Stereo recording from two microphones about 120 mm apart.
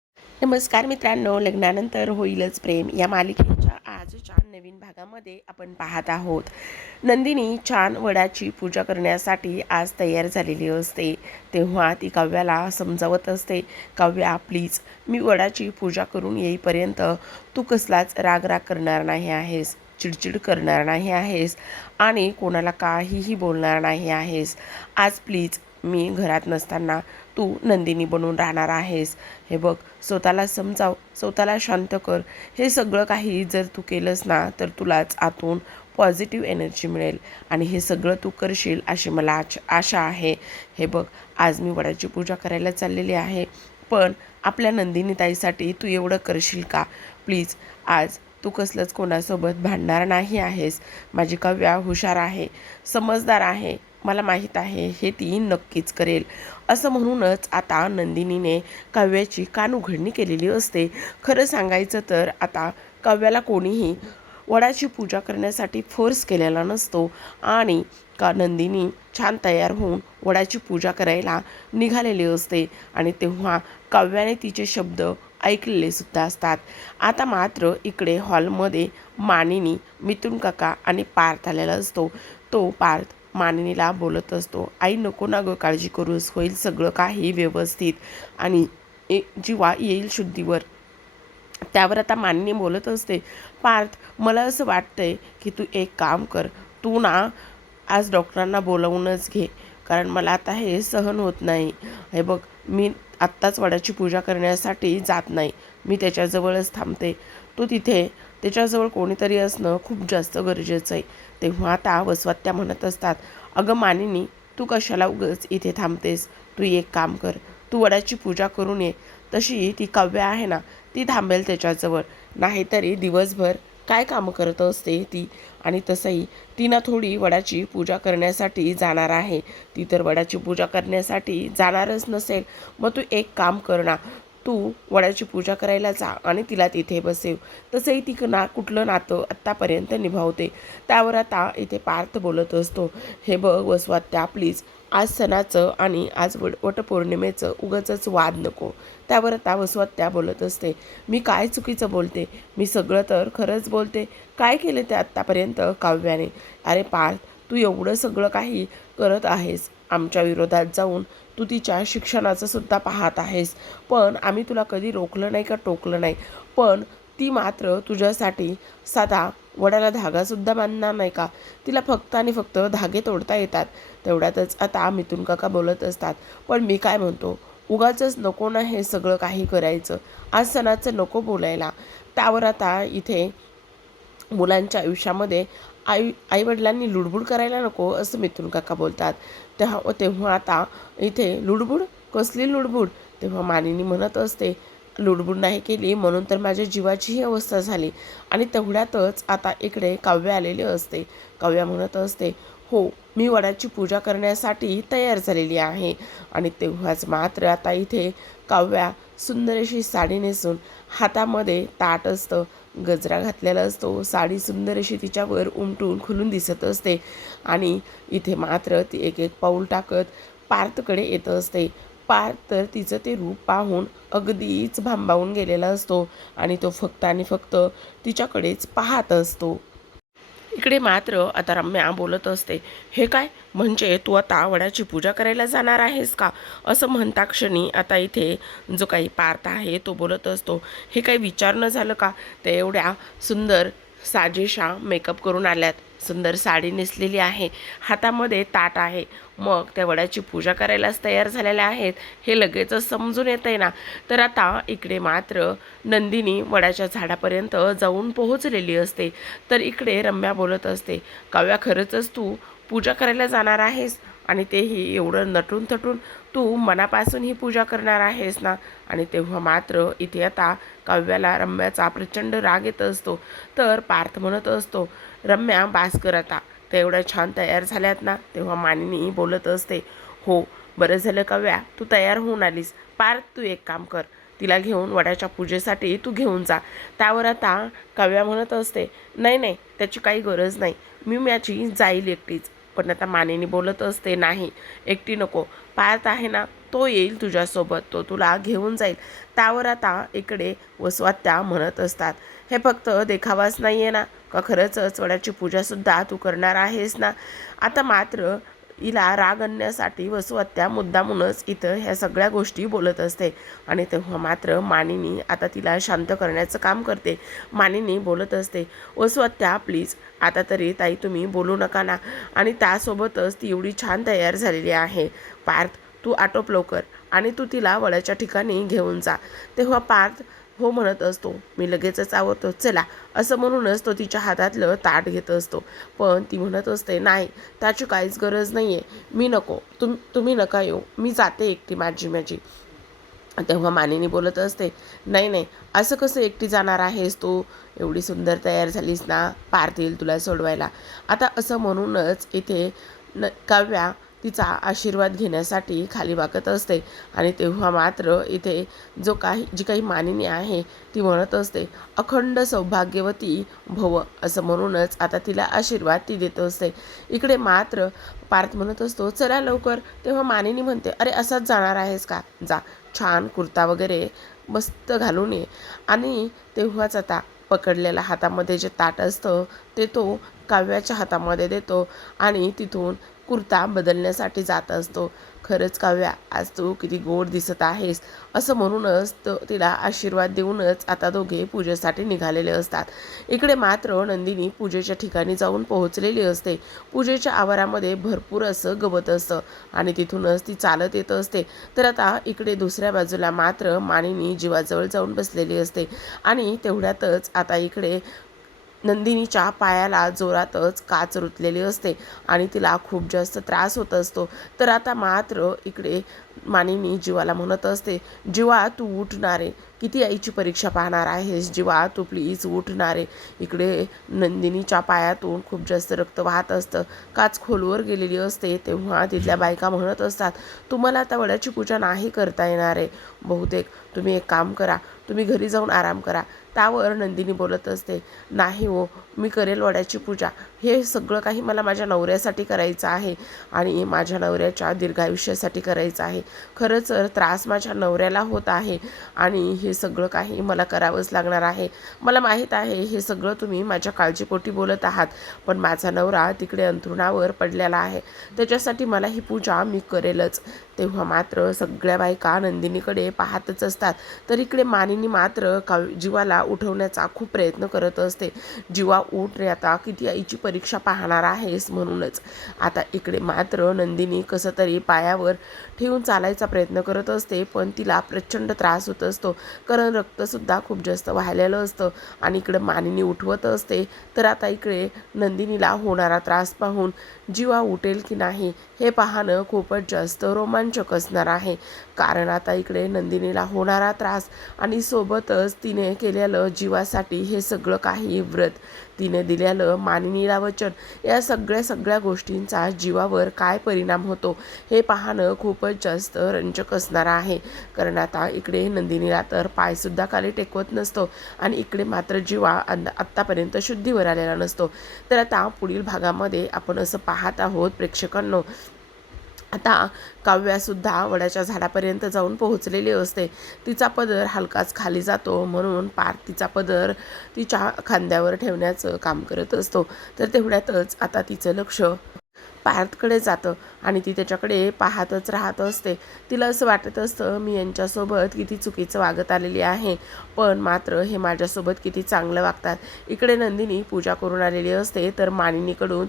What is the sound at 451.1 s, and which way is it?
Speech, 25° left (ahead or behind).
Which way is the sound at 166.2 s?
25° left (ahead or behind).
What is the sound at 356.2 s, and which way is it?
Speech, 35° left (ahead or behind).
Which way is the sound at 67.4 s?
15° left (ahead or behind).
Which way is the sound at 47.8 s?
20° left (ahead or behind).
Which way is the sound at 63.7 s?
5° left (ahead or behind).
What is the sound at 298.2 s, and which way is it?
A woman's voice, 30° left (ahead or behind).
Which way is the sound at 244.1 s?
20° left (ahead or behind).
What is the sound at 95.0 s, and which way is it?
A woman's voice, 15° left (ahead or behind).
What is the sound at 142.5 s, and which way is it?
A woman's voice, 20° left (ahead or behind).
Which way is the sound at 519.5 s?
25° left (ahead or behind).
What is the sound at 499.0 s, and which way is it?
Speech, 25° left (ahead or behind).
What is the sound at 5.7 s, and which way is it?
A woman's voice, 20° left (ahead or behind).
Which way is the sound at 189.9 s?
25° left (ahead or behind).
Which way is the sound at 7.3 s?
10° right (ahead or behind).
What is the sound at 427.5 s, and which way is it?
Speech, 30° left (ahead or behind).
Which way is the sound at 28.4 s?
15° left (ahead or behind).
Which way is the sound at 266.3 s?
20° left (ahead or behind).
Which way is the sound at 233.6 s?
35° left (ahead or behind).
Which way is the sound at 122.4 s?
25° left (ahead or behind).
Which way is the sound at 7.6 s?
10° left (ahead or behind).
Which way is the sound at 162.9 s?
35° left (ahead or behind).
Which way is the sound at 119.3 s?
10° left (ahead or behind).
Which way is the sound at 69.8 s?
5° left (ahead or behind).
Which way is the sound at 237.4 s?
40° left (ahead or behind).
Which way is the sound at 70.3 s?
15° left (ahead or behind).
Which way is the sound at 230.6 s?
15° left (ahead or behind).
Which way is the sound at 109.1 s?
15° left (ahead or behind).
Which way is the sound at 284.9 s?
20° left (ahead or behind).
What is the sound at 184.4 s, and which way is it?
Speech, 25° left (ahead or behind).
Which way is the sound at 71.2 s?
20° left (ahead or behind).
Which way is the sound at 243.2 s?
5° left (ahead or behind).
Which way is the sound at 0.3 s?
25° left (ahead or behind).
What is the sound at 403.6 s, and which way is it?
A woman's voice, 30° left (ahead or behind).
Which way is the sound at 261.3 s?
10° left (ahead or behind).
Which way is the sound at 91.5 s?
15° left (ahead or behind).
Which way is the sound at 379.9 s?
30° left (ahead or behind).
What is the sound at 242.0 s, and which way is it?
Speech, 20° left (ahead or behind).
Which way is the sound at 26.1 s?
15° left (ahead or behind).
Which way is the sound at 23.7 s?
15° left (ahead or behind).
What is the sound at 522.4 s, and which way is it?
A woman's voice, 20° left (ahead or behind).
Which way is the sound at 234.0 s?
55° left (ahead or behind).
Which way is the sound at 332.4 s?
25° left (ahead or behind).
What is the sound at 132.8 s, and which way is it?
A woman's voice, 15° left (ahead or behind).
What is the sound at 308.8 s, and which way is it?
A woman's voice, 30° left (ahead or behind).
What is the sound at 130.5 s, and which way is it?
A woman's voice, 10° left (ahead or behind).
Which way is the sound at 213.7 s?
20° left (ahead or behind).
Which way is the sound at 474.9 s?
30° left (ahead or behind).